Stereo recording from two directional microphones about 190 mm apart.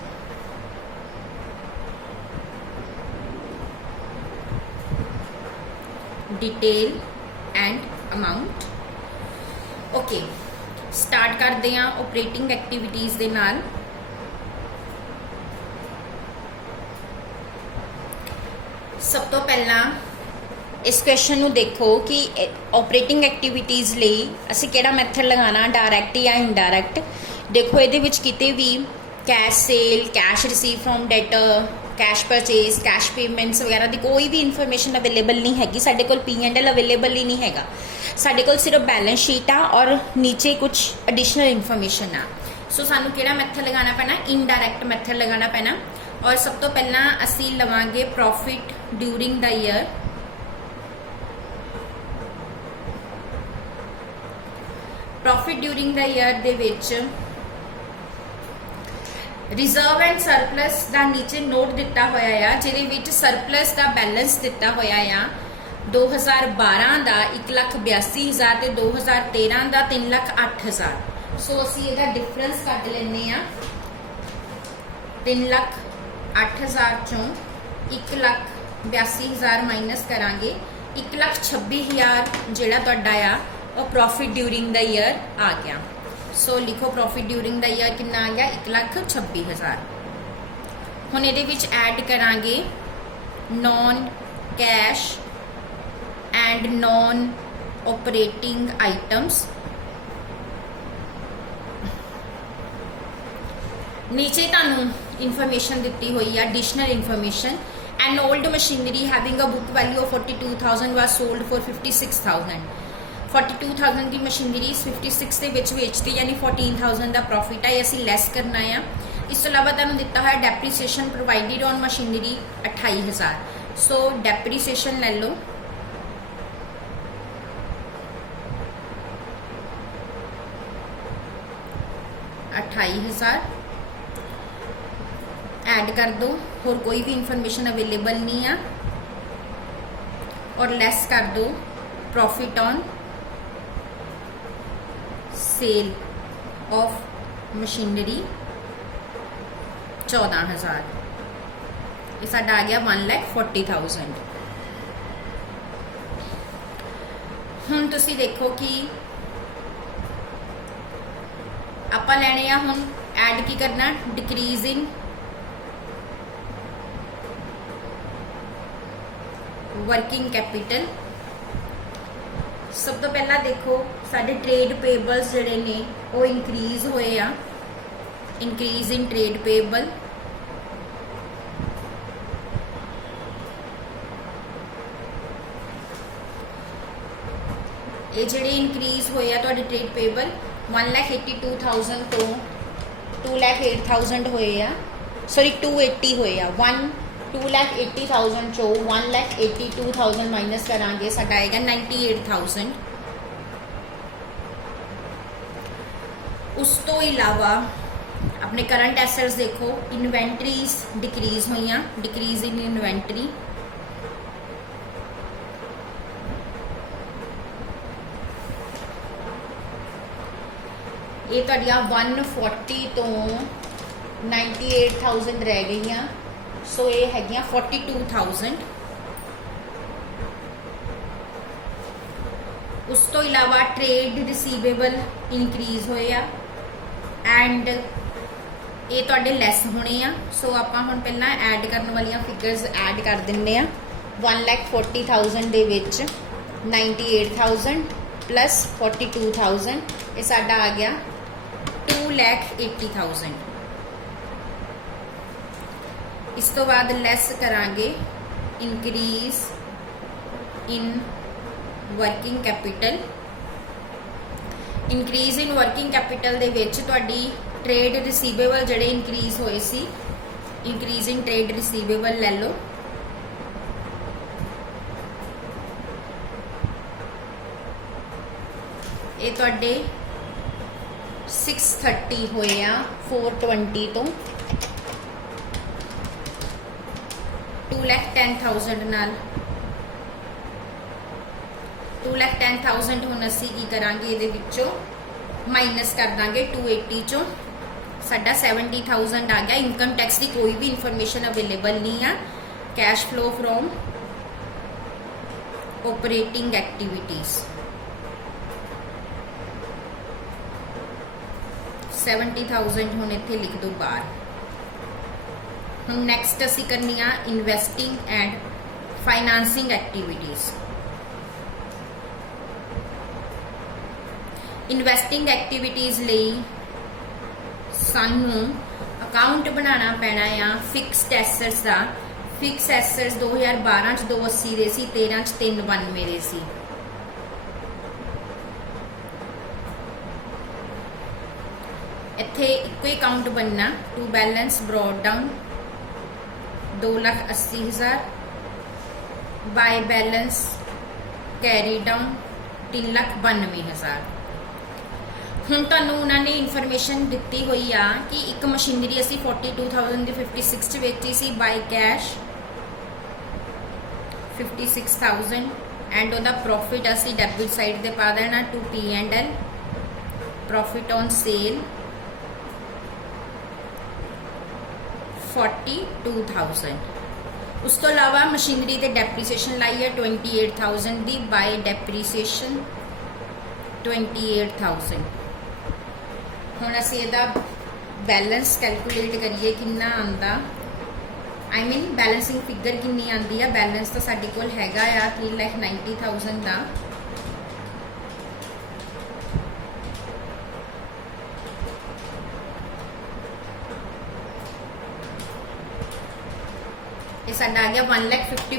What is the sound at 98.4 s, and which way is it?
A woman's voice, 65° left (ahead or behind).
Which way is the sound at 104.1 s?
65° left (ahead or behind).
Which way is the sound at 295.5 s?
60° left (ahead or behind).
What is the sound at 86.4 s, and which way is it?
A woman's voice, 65° left (ahead or behind).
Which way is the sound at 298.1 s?
65° left (ahead or behind).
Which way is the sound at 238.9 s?
65° left (ahead or behind).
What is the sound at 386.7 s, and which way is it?
A woman's voice, 60° left (ahead or behind).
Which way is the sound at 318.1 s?
70° left (ahead or behind).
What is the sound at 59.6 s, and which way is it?
A woman's voice, 60° left (ahead or behind).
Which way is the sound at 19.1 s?
65° left (ahead or behind).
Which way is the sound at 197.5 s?
35° left (ahead or behind).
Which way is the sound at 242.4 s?
55° left (ahead or behind).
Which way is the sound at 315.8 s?
65° left (ahead or behind).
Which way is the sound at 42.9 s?
65° left (ahead or behind).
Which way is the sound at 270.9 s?
65° left (ahead or behind).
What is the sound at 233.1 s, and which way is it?
A woman's voice, 65° left (ahead or behind).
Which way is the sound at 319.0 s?
70° left (ahead or behind).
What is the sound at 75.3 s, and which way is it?
A woman's voice, 60° left (ahead or behind).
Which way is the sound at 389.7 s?
60° left (ahead or behind).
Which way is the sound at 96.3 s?
65° left (ahead or behind).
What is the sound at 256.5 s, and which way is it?
A woman's voice, 65° left (ahead or behind).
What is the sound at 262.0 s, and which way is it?
A woman's voice, 65° left (ahead or behind).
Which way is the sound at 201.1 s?
55° left (ahead or behind).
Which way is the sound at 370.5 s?
65° left (ahead or behind).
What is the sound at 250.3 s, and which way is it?
A woman's voice, 50° left (ahead or behind).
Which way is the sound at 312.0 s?
65° left (ahead or behind).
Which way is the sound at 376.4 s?
65° left (ahead or behind).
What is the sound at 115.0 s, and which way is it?
A woman's voice, 60° left (ahead or behind).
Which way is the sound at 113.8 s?
60° left (ahead or behind).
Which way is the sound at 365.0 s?
70° left (ahead or behind).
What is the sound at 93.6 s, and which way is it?
A woman's voice, 65° left (ahead or behind).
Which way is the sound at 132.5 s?
65° left (ahead or behind).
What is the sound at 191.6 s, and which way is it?
A woman's voice, 50° left (ahead or behind).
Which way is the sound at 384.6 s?
65° left (ahead or behind).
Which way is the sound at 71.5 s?
55° left (ahead or behind).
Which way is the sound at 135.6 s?
65° left (ahead or behind).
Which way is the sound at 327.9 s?
65° left (ahead or behind).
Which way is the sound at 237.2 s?
65° left (ahead or behind).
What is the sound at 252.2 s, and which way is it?
A woman's voice, 65° left (ahead or behind).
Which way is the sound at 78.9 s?
60° left (ahead or behind).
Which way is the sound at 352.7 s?
65° left (ahead or behind).